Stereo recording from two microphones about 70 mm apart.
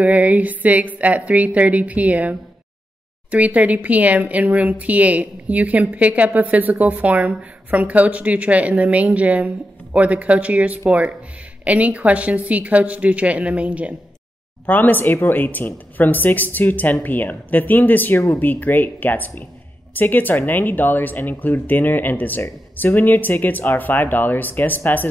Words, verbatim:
February sixth at three thirty p m three thirty p m in room T eight. You can pick up a physical form from Coach Dutra in the main gym or the coach of your sport. Any questions, see Coach Dutra in the main gym. Prom is April eighteenth from six to ten p m The theme this year will be Great Gatsby. Tickets are ninety dollars and include dinner and dessert. Souvenir tickets are five dollars. Guest passes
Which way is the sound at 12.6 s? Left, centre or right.
Centre.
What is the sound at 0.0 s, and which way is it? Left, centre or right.
Speech, right.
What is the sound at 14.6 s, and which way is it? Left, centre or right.
Speech, left.